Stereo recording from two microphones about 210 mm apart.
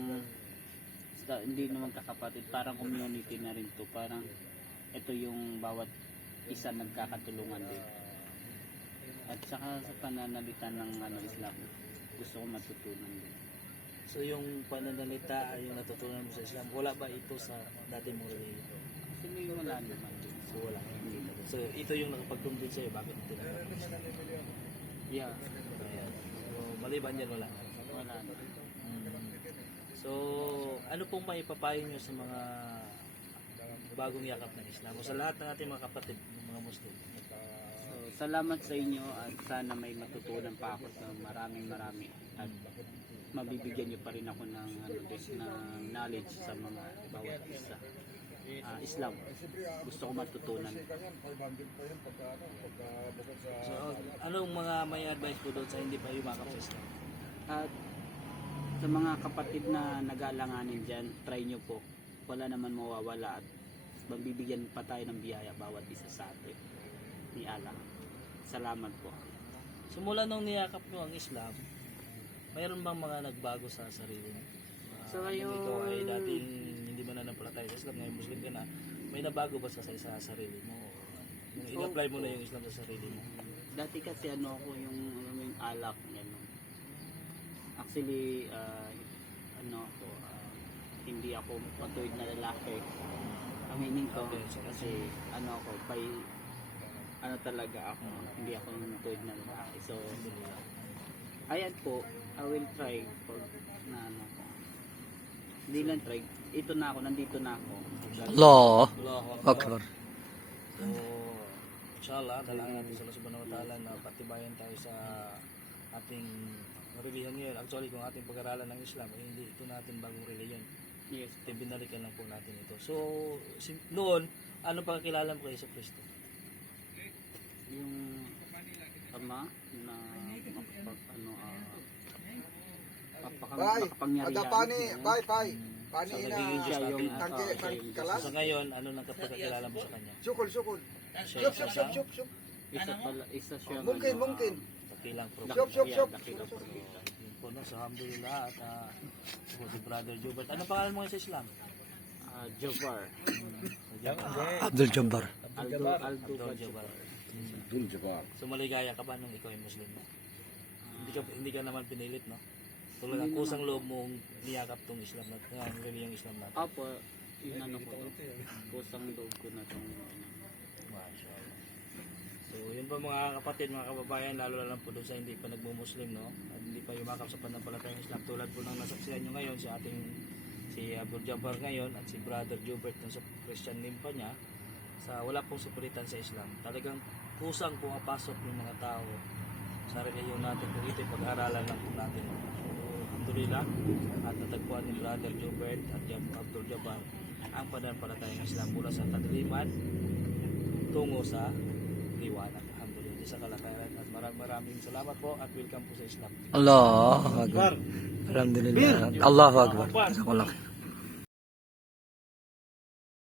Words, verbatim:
hindi naman kakapatid, parang community na rin to. Parang ito yung bawat isa nagkakatulungan din. At saka sa pananalita ng ano, Islam, gusto ko matutunan din. So yung pananalita ay yung natutunan mo sa Islam, wala ba ito sa dati mong religion? Kasi wala naman din. So wala. So ito yung nakapagtumbid sa'yo, bakit ito naman? Yeah. Ayan. So, maliban yan, wala. Wala naman. Hmm. So ano pong maipapayo nyo sa mga bagong yakap ng Islam o sa lahat ng ating mga kapatid ng mga Muslim? So, salamat sa inyo at sana may matutunan pa ako sa maraming marami at mabibigyan nyo pa rin ako ng, ano, ng knowledge sa mga bawat isa. Uh, Islam, gusto ko matutunan. So, anong mga may advice po doon sa hindi pa yumakap sa Islam? At sa mga kapatid na nag-aalanganin dyan, try nyo po. Wala naman mawawala at magbibigyan pa tayo ng biyaya bawat isa sa atin ni Allah. Salamat po. Simula nung niyakap nyo ang Islam, mayroon bang mga nagbago sa sarili mo? Uh, so ngayon, ikaw ay dating hindi mo na nampalataya sa Islam, ngayon Muslim ka na, may nabago ba sa, sa sarili mo? Nung so, in-apply mo na yung Islam sa sarili mo? Dati kasi ano ako yung, yung alak. Yan. Actually, uh, ano ako, uh, hindi ako matuwid na lalaki. Aminin ko okay, so kasi ano ako, by, ano talaga ako, hindi ako matuwid na lalaki. So, ayan po, I will try for na ano ko. Hindi lang try. Ito na ako, nandito na ako. Law. Okay. So, inshallah, dalangin natin sa Allah subhanahu wa ta'ala na patibayan tayo sa ating relihiyon ngayon. Actually, kung ating pag-aralan ng Islam, eh, hindi ito natin bagong relihiyon. Yes. Ito, binalikan lang po natin ito. So, noon, ano pagkakilala mo kay Yesu Cristo? Yung ama na makapag, ano, uh, makapangyarihan. Bye, bye. Pani so, nagiging Diyos natin. Tangke, tangke, so ngayon, ano nang kapagkakilala mo sa kanya? Sukol, sukol. Syup, syup, syup, syup, syup. Isa pala, isa siya. Mungkin, mungkin. Kakilang propeta. Syup, syup, syup. Kakilang propeta. Yun po, no? So, alhamdulillah. At uh, si Brother Jobert. Ano pangalan mo sa Islam? Uh, Jabbar. Abdul Jabbar. Abdul Jabbar. Abdul Jabbar. So, maligaya ka ba nung ikaw ay Muslim mo? Hindi ka, hindi ka naman pinilit, no? Tulad ng kusang loob mong niyakap tong Islam natin, ang reliyong Islam natin. Apo, yun ano ko, kusang loob ko na itong Mashallah. So, yun po mga kapatid, mga kababayan, lalo lang po doon sa hindi pa nagmo-Muslim, no? At hindi pa yumakap sa panampalatayang Islam. Tulad po ng nasaksihan nyo ngayon, si ating, si Abdul Jabbar ngayon, at si Brother Jobert, nung sa Christian name pa niya, sa wala pong superitan sa Islam. Talagang kusang pumapasok yung mga tao sa reliyon natin, kung ito'y pag-aaralan lang po natin. Alhamdulillah, at natagpuan ni Brother Jobert at Abdul Jabbar ang pananampalatayang Islam mula sa kadiliman tungo sa liwanag. Alhamdulillah, sa kalakaran at maraming maraming salamat po at welcome po sa Islam. Allahu Akbar. Alhamdulillah. Allahu Akbar.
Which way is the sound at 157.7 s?
55° left (ahead or behind).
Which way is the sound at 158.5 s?
30° left (ahead or behind).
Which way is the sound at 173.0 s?
40° left (ahead or behind).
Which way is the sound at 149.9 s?
25° left (ahead or behind).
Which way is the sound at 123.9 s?
35° left (ahead or behind).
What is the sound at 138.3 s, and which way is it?
A man's voice, 35° left (ahead or behind).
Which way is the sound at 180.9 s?
30° left (ahead or behind).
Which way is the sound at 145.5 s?
20° left (ahead or behind).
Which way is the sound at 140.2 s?
20° left (ahead or behind).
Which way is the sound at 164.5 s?
35° left (ahead or behind).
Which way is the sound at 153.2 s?
50° left (ahead or behind).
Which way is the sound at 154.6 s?
Centre (ahead or behind).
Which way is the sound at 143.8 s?
20° left (ahead or behind).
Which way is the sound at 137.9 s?
20° left (ahead or behind).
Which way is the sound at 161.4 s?
30° left (ahead or behind).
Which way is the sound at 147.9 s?
45° left (ahead or behind).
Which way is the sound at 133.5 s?
15° left (ahead or behind).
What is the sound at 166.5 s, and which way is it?
Speech, 10° right (ahead or behind).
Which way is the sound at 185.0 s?
20° left (ahead or behind).